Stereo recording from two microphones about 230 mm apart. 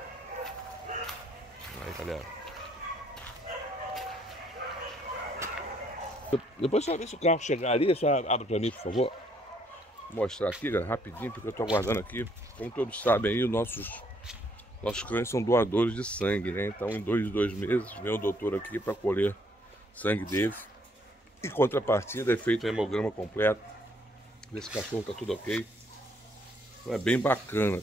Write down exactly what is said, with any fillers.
Aí, galera. Depois só ver se o carro chegar ali, só abre pra mim, por favor. Vou mostrar aqui, galera, rapidinho, porque eu tô aguardando aqui. Como todos sabem aí, os nossos, nossos cães são doadores de sangue, né? Então, em dois, dois meses, vem o doutor aqui para colher sangue deles. Em contrapartida, é feito um hemograma completo. Ver se o cachorro tá tudo ok. Então, é bem bacana.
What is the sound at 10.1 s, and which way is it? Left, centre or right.
Speech, centre.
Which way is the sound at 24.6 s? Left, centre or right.
Centre.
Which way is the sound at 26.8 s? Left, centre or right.
Centre.